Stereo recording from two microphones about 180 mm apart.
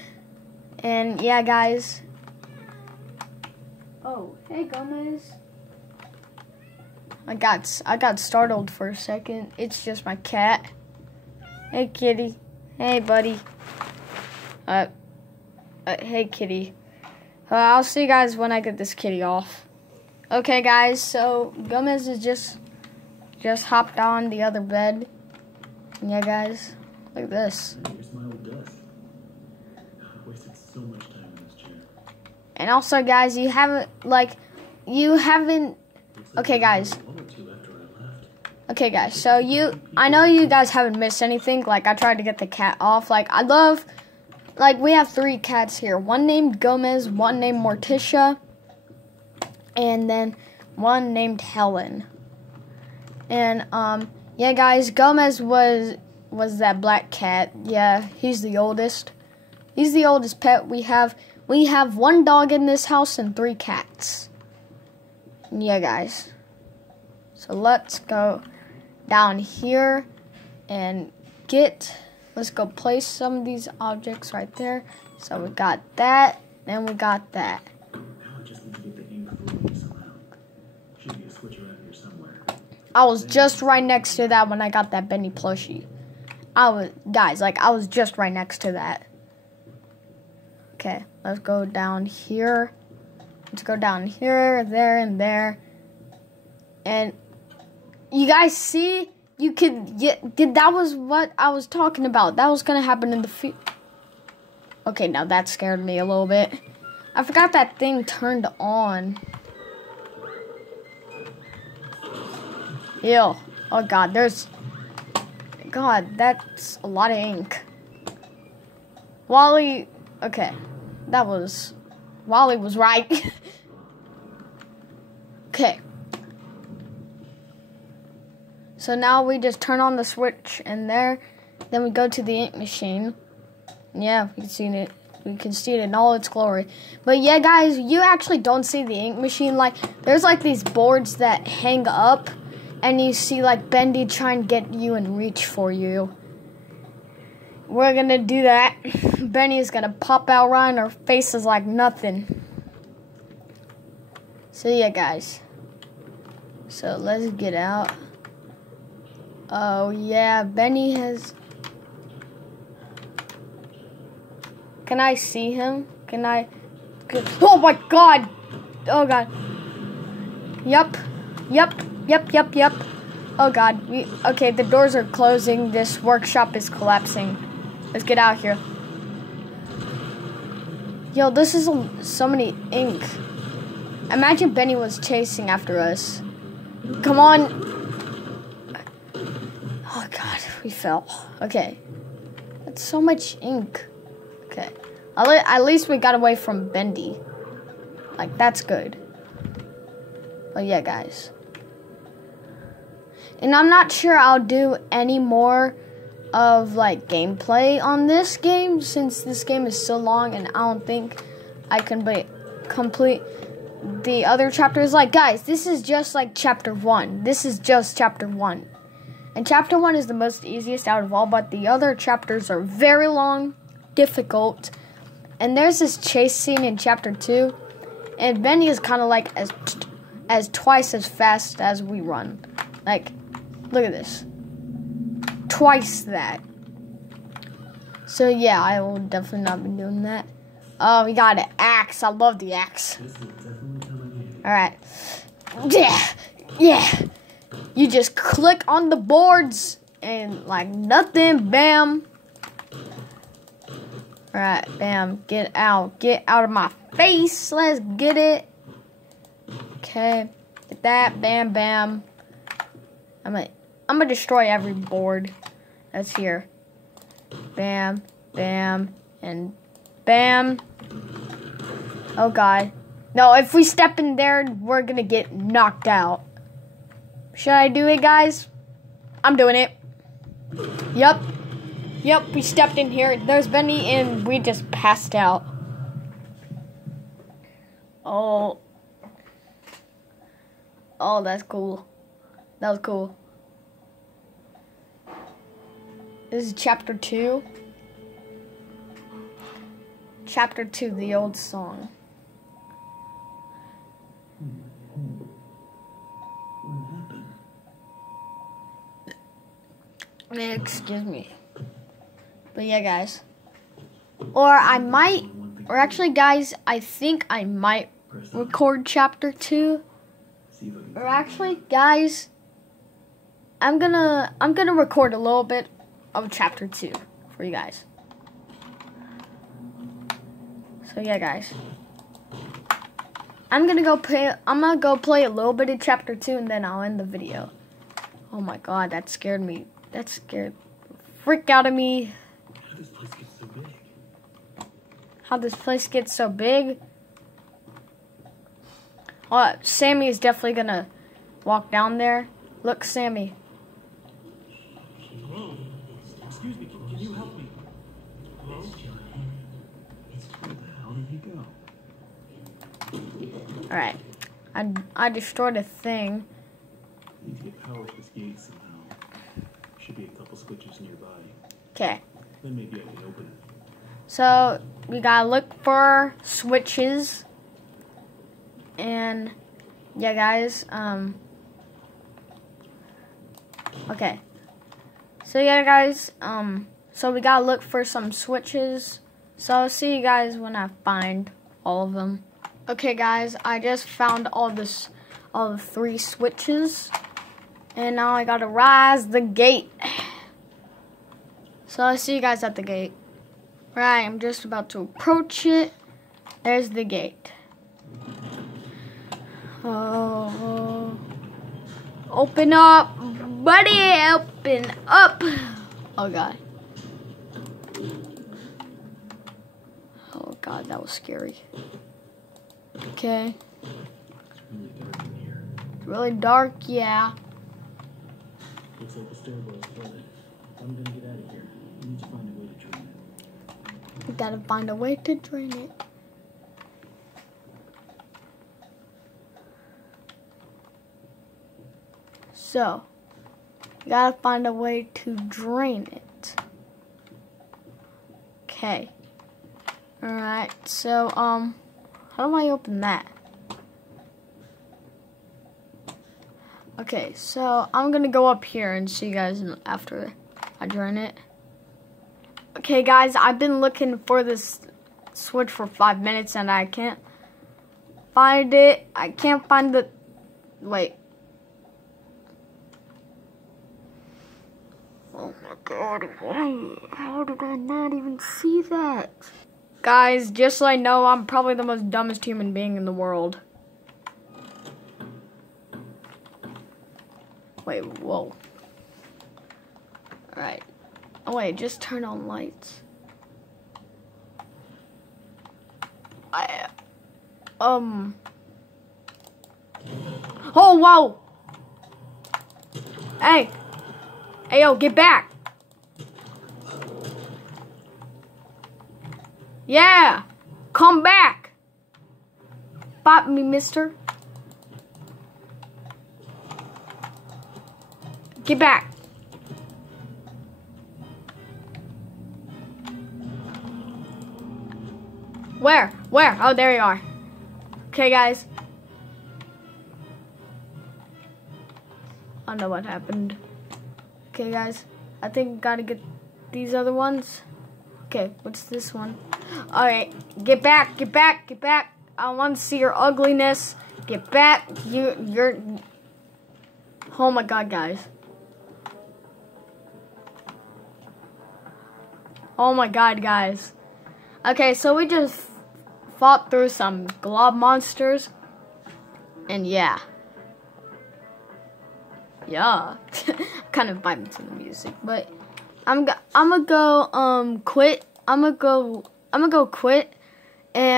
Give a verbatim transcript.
And yeah, guys. Oh, hey Gomez. I got I got startled for a second. It's just my cat. Hey kitty. Hey buddy. Uh, uh hey kitty. Uh, I'll see you guys when I get this kitty off. Okay guys, so Gomez is just just hopped on the other bed. And yeah guys, look at this. Here's my old desk. I wasted so much time in this chair. And also guys, you haven't like you haven't okay guys. Okay guys, so you I know you guys haven't missed anything. Like I tried to get the cat off. Like I love like we have three cats here. One named Gomez, one named Morticia, and then one named Helen. And um yeah guys, Gomez was was that black cat. Yeah, he's the oldest. He's the oldest pet we have. We have one dog in this house and three cats. Yeah guys. So let's go down here and get let's go place some of these objects right there. So we got that and we got that. I was just right next to that when I got that Benny plushie. I was, guys, like, I was just right next to that. Okay, let's go down here. Let's go down here, there, and there. And you guys see? You could get, did, that was what I was talking about. That was going to happen in the future. Okay, now that scared me a little bit. I forgot that thing turned on. Ew. Oh god, there's... God, that's a lot of ink. Wally... Okay. That was... Wally was right. Okay. So now we just turn on the switch in there. Then we go to the ink machine. Yeah, we can see it. We can see it in all its glory. But yeah, guys, you actually don't see the ink machine. Like, there's like these boards that hang up. And you see, like, Bendy trying to get you and reach for you. We're gonna do that. Benny's gonna pop out right in our faces like nothing. So, yeah, guys. So, let's get out. Oh, yeah, Benny has... Can I see him? Can I... Oh, my God! Oh, God. Yep. Yep. Yep, yep, yep. Oh god. We okay, the doors are closing. This workshop is collapsing. Let's get out here. Yo, this is a, so many ink. Imagine Benny was chasing after us. Come on. Oh god, we fell. Okay. That's so much ink. Okay. At least we got away from Bendy. Like, that's good. But yeah, guys. And I'm not sure I'll do any more of, like, gameplay on this game, since this game is so long, and I don't think I can be complete the other chapters. Like, guys, this is just, like, chapter one. This is just chapter one. And chapter one is the most easiest out of all, but the other chapters are very long, difficult. And there's this chase scene in chapter two, and Benny is kind of, like, as, as twice as fast as we run. Like... Look at this. Twice that. So yeah, I will definitely not be doing that. Oh, we got an axe. I love the axe. Alright. Yeah. Yeah. You just click on the boards and like nothing. Bam. Alright, bam. Get out. Get out of my face. Let's get it. Okay. Get that. Bam, bam. I'm gonna I'm gonna destroy every board that's here. Bam, bam, and bam. Oh god. No, if we step in there, we're gonna get knocked out. Should I do it, guys? I'm doing it. Yep. Yep, we stepped in here. There's Benny, and we just passed out. Oh. Oh, that's cool. That was cool. This is chapter two. Chapter two, the old song. Excuse me. But yeah, guys. Or I might, or actually, guys, I think I might record chapter two. Or actually, guys, I'm gonna, I'm gonna record a little bit of chapter two for you guys. So yeah, guys, I'm gonna go play. I'm gonna go play a little bit of chapter two, and then I'll end the video. Oh my God, that scared me. That scared the frick out of me. How this place gets so big? How this place gets so big? Oh, Sammy is definitely gonna walk down there. Look, Sammy. Hello. Excuse me. Can you help me? Hello? Where the hell did he go? All right. I I destroyed a thing. I need to get power to this gate somehow. Should be a couple switches nearby. Okay. Then maybe I can open it. So we gotta look for switches. And yeah, guys, um okay. So yeah, guys, um so we gotta look for some switches. So I'll see you guys when I find all of them. Okay, guys, I just found all this all the three switches. And now I gotta rise the gate. So I'll see you guys at the gate. Right, I'm just about to approach it. There's the gate. Oh, open up, buddy, open up. Oh God. Oh God, that was scary. Okay. It's really dark in here. Really dark, yeah. Looks like the stairwell is flooded. I'm gonna get out of here. We need to find a way to drain it. We gotta find a way to drain it. So, we gotta find a way to drain it. Okay. Alright, so, um, how do I open that? Okay, so I'm gonna go up here and see you guys after I drain it. Okay, guys, I've been looking for this switch for five minutes and I can't find it. I can't find the, wait. Oh my God, why? How did I not even see that? Guys, just so I know, I'm probably the most dumbest human being in the world. Wait, whoa. Alright. Oh wait, just turn on lights. I, um. Oh, whoa! Hey! Hey, yo, get back! Yeah! Come back! Bop me, mister. Get back! Where? Where? Oh, there you are. Okay, guys. I don't know what happened. Okay, guys. I think we gotta get these other ones. Okay, what's this one? Alright, get back, get back, get back. I want to see your ugliness. Get back. You, you're... Oh my God, guys. Oh my God, guys. Okay, so we just fought through some glob monsters. And yeah. Yeah. Kind of vibing to the music, but I'm go I'm gonna go um quit. I'm gonna go I'm gonna go quit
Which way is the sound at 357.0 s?
35° right (ahead or behind).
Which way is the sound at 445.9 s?
15° left (ahead or behind).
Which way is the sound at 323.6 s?
10° left (ahead or behind).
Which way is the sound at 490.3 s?
30° left (ahead or behind).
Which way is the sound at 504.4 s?
10° left (ahead or behind).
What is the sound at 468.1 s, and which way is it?
Speech, 15° left (ahead or behind).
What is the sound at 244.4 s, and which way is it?
A woman's voice, 15° left (ahead or behind).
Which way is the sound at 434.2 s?
15° left (ahead or behind).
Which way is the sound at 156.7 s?
20° left (ahead or behind).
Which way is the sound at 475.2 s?
5° left (ahead or behind).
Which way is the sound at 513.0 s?
10° left (ahead or behind).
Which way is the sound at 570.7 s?
15° left (ahead or behind).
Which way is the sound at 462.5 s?
10° left (ahead or behind).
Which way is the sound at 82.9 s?
20° left (ahead or behind).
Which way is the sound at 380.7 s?
10° left (ahead or behind).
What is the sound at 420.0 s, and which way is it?
Speech, 25° left (ahead or behind).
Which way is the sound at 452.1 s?
15° left (ahead or behind).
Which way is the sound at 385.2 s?
10° left (ahead or behind).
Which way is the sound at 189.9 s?
15° left (ahead or behind).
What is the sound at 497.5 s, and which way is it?
Speech, 10° left (ahead or behind).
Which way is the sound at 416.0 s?
25° left (ahead or behind).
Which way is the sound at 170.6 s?
15° left (ahead or behind).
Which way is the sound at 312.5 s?
40° left (ahead or behind).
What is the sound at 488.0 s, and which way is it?
Speech, 25° left (ahead or behind).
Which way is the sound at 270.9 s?
35° right (ahead or behind).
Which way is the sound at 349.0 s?
10° left (ahead or behind).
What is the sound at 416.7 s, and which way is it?
Vehicle, 35° right (ahead or behind).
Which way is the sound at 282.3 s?
40° left (ahead or behind).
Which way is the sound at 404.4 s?
Centre (ahead or behind).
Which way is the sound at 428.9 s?
35° right (ahead or behind).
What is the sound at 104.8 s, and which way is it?
A woman's voice, 20° left (ahead or behind).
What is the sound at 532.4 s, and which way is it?
A woman's voice, 10° left (ahead or behind).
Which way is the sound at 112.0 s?
35° right (ahead or behind).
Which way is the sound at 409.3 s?
10° left (ahead or behind).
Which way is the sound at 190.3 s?
15° left (ahead or behind).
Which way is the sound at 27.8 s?
35° right (ahead or behind).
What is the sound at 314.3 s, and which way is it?
A woman's voice, 10° left (ahead or behind).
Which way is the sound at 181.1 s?
15° left (ahead or behind).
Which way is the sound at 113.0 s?
15° left (ahead or behind).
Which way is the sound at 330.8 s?
10° left (ahead or behind).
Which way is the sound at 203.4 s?
15° left (ahead or behind).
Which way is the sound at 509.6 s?
5° left (ahead or behind).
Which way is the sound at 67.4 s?
20° left (ahead or behind).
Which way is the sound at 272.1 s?
10° left (ahead or behind).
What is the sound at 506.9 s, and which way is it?
Sewing machine, 35° right (ahead or behind).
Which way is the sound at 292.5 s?
5° left (ahead or behind).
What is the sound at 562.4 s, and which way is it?
A woman's voice, 10° left (ahead or behind).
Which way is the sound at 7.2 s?
15° left (ahead or behind).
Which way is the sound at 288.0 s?
Centre (ahead or behind).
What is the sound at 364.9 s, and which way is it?
A woman's voice, 15° left (ahead or behind).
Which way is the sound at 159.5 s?
20° left (ahead or behind).